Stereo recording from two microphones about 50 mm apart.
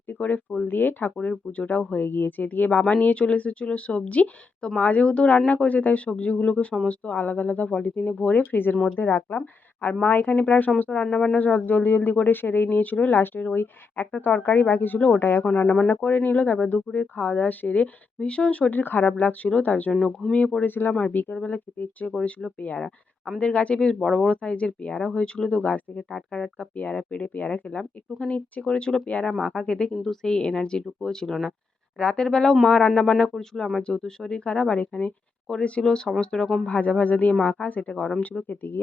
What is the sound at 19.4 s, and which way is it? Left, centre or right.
Speech, left.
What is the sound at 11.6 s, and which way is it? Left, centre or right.
Speech, left.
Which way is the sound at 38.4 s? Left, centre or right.
Left.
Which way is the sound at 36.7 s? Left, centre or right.
Left.